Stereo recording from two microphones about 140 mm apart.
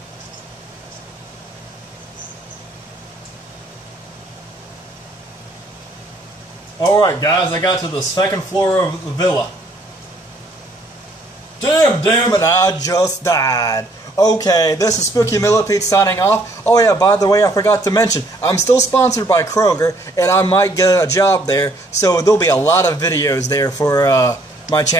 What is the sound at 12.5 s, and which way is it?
A man's voice, 25° left (ahead or behind).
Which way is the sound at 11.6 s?
25° left (ahead or behind).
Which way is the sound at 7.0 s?
25° left (ahead or behind).